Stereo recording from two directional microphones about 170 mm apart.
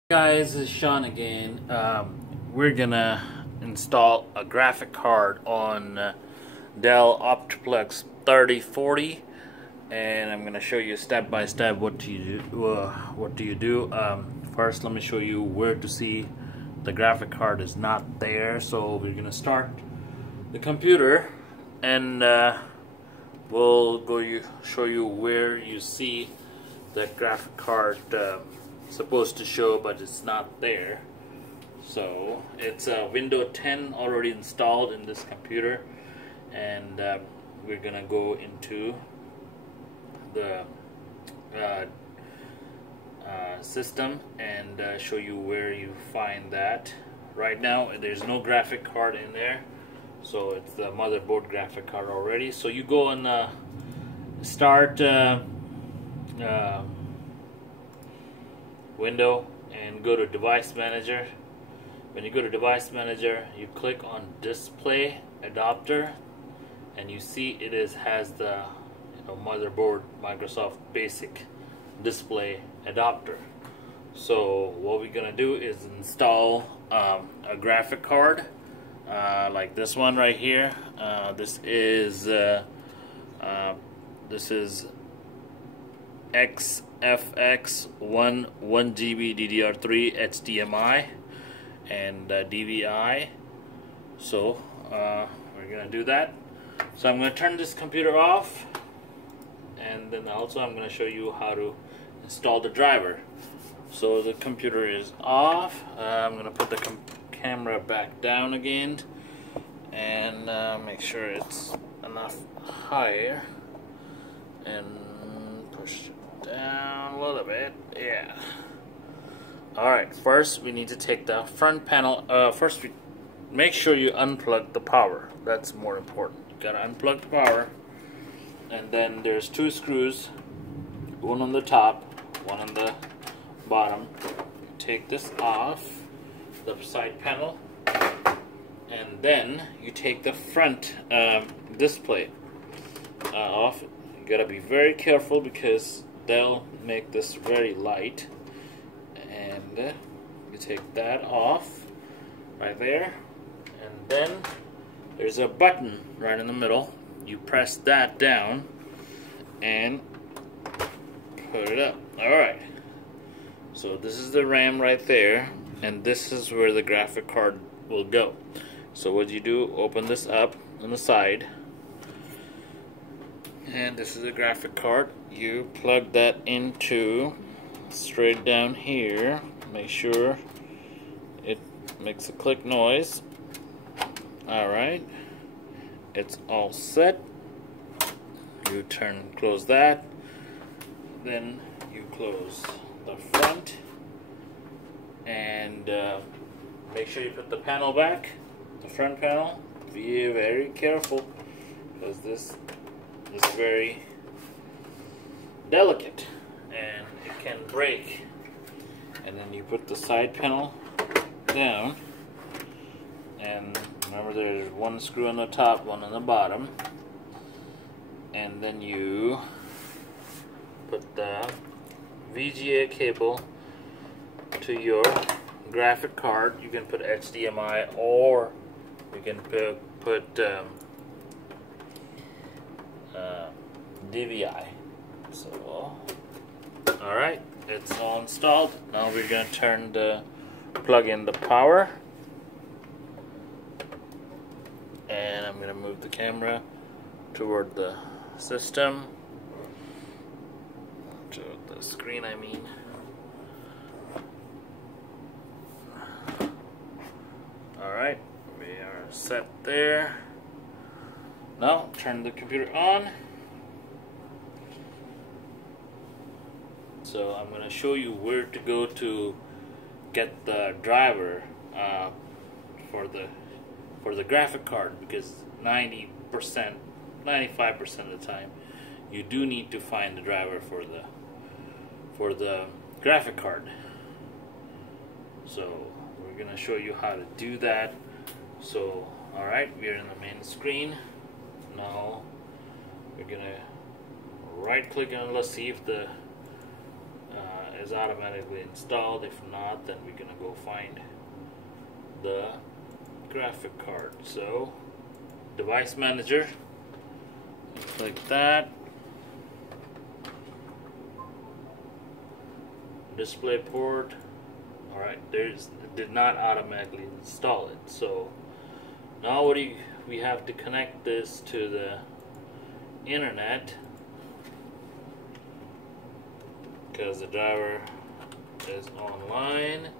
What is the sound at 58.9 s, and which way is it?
Speech, 40° left (ahead or behind).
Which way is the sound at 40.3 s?
60° left (ahead or behind).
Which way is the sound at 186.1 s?
55° left (ahead or behind).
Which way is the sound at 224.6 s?
Centre (ahead or behind).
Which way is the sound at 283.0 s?
45° left (ahead or behind).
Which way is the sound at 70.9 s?
45° left (ahead or behind).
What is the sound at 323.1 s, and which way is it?
Speech, 45° left (ahead or behind).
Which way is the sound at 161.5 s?
55° left (ahead or behind).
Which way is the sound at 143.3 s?
50° left (ahead or behind).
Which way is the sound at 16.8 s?
5° left (ahead or behind).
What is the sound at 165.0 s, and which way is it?
Speech, 50° left (ahead or behind).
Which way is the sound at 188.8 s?
55° left (ahead or behind).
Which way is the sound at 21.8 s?
10° left (ahead or behind).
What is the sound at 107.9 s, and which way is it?
Speech, 35° left (ahead or behind).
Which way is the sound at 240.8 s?
10° left (ahead or behind).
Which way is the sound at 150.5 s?
55° left (ahead or behind).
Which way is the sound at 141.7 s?
50° left (ahead or behind).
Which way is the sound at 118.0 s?
15° left (ahead or behind).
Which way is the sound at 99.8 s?
45° left (ahead or behind).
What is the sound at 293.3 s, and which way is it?
Speech, 45° left (ahead or behind).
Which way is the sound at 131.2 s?
35° left (ahead or behind).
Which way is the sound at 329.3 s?
50° left (ahead or behind).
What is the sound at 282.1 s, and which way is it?
Speech, 50° left (ahead or behind).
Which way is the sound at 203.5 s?
50° left (ahead or behind).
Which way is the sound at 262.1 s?
55° left (ahead or behind).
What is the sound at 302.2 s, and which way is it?
Speech, 40° left (ahead or behind).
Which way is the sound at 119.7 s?
20° left (ahead or behind).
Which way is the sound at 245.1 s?
5° right (ahead or behind).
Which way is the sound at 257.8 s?
15° left (ahead or behind).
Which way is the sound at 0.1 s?
25° left (ahead or behind).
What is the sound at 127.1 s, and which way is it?
Speech, 60° left (ahead or behind).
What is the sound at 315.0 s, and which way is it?
Speech, 50° left (ahead or behind).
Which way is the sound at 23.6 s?
15° left (ahead or behind).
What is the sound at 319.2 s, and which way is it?
Speech, 45° left (ahead or behind).